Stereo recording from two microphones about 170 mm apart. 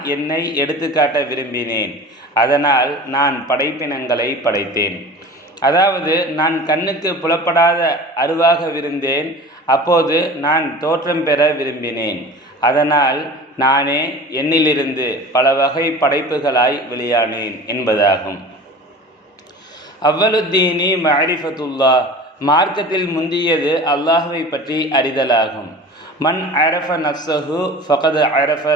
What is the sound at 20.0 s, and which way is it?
A man's voice, 25° left (ahead or behind).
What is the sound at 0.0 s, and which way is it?
A man's voice, 25° left (ahead or behind).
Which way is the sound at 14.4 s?
25° left (ahead or behind).